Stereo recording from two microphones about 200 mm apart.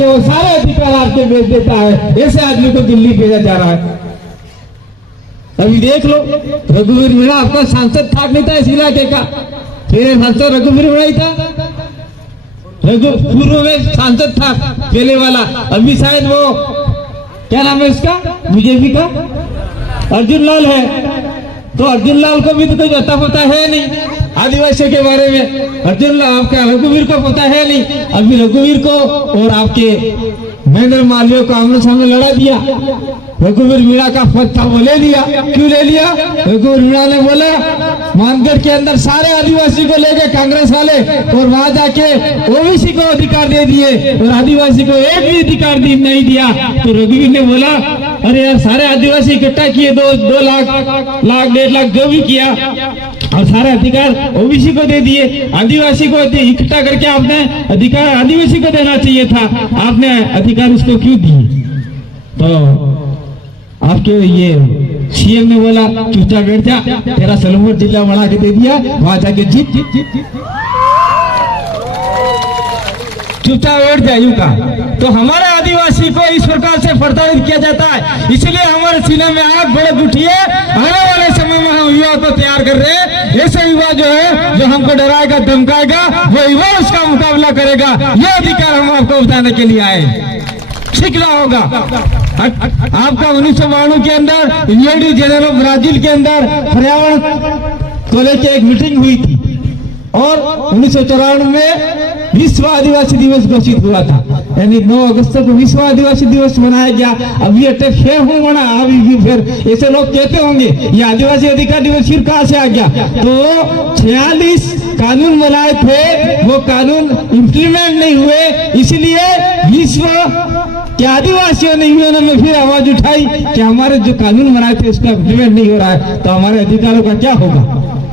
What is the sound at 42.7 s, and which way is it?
A man's voice, 45° left (ahead or behind).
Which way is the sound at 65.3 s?
35° left (ahead or behind).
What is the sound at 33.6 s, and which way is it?
A man's voice, 40° left (ahead or behind).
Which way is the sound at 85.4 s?
60° left (ahead or behind).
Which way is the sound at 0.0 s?
35° left (ahead or behind).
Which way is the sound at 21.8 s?
35° left (ahead or behind).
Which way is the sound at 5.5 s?
45° left (ahead or behind).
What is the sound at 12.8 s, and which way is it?
Speech, 40° left (ahead or behind).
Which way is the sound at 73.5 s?
60° left (ahead or behind).